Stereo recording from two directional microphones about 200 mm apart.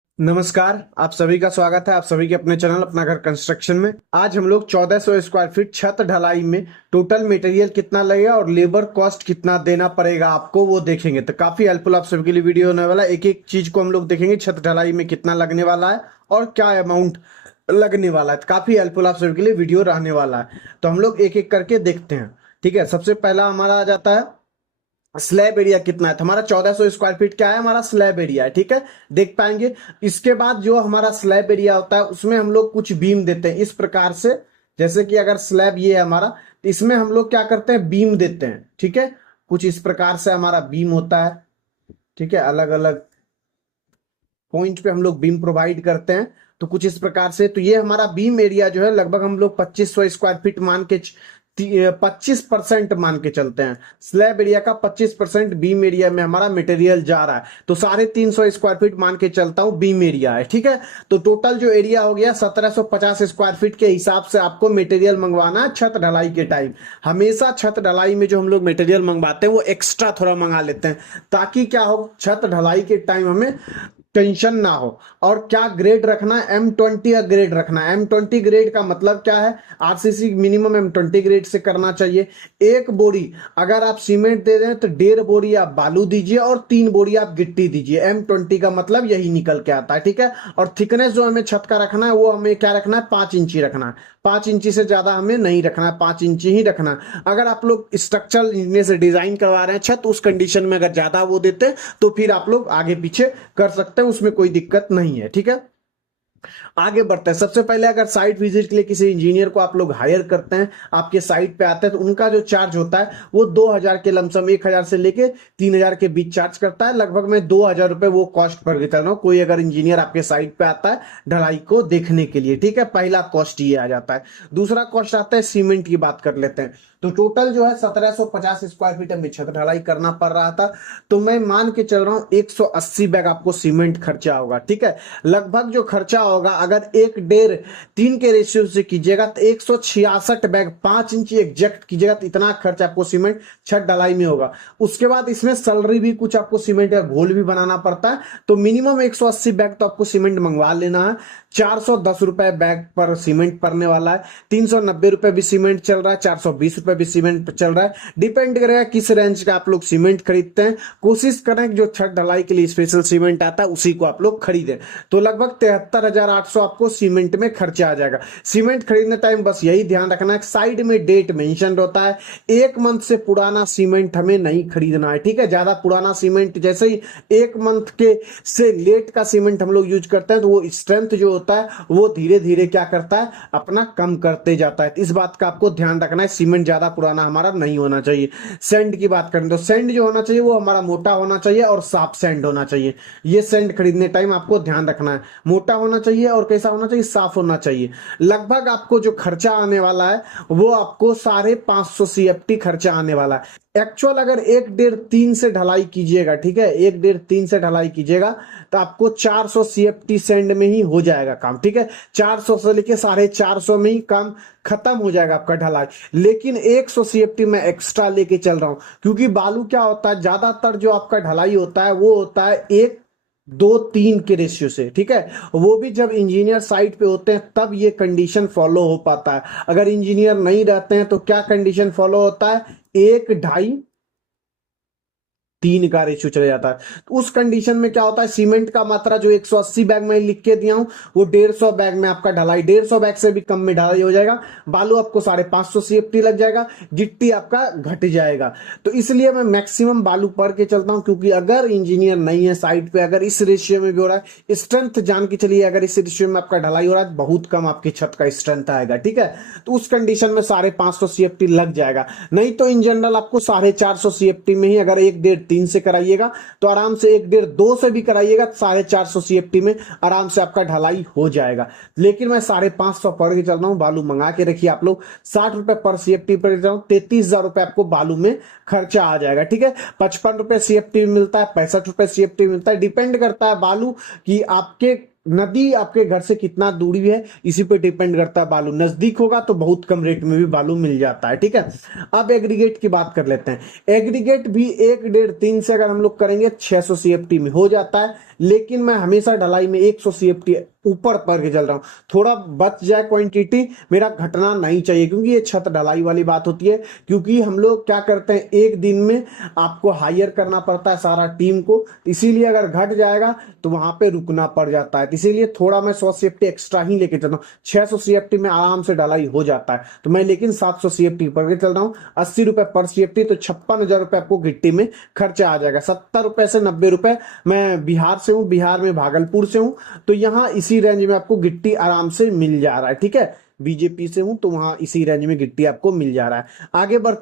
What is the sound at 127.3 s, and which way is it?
Speech, 40° right (ahead or behind).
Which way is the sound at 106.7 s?
55° right (ahead or behind).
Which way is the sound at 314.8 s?
45° right (ahead or behind).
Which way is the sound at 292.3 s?
45° right (ahead or behind).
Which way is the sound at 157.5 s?
45° right (ahead or behind).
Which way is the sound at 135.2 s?
50° right (ahead or behind).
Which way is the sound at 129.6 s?
50° right (ahead or behind).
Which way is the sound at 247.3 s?
50° right (ahead or behind).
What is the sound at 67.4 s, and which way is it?
Speech, 55° right (ahead or behind).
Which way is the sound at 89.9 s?
50° right (ahead or behind).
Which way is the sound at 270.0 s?
40° right (ahead or behind).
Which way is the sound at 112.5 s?
45° right (ahead or behind).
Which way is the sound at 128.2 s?
60° right (ahead or behind).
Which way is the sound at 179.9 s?
45° right (ahead or behind).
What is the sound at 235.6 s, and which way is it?
Speech, 40° right (ahead or behind).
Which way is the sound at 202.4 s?
50° right (ahead or behind).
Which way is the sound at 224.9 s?
50° right (ahead or behind).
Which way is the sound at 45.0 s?
45° right (ahead or behind).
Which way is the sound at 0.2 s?
55° right (ahead or behind).